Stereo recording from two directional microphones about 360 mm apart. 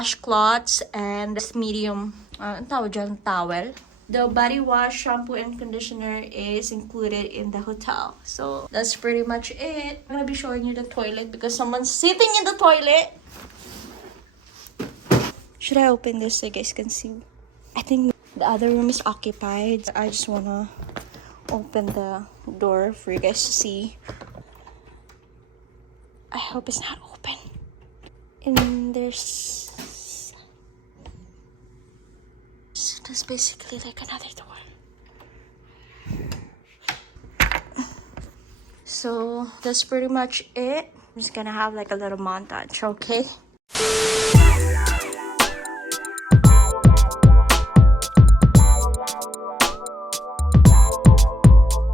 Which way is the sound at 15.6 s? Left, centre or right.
Right.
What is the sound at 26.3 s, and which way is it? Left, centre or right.
Whispering, centre.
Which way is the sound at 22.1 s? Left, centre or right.
Right.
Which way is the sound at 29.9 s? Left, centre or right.
Centre.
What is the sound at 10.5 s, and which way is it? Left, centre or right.
A woman's voice, centre.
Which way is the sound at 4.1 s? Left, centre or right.
Right.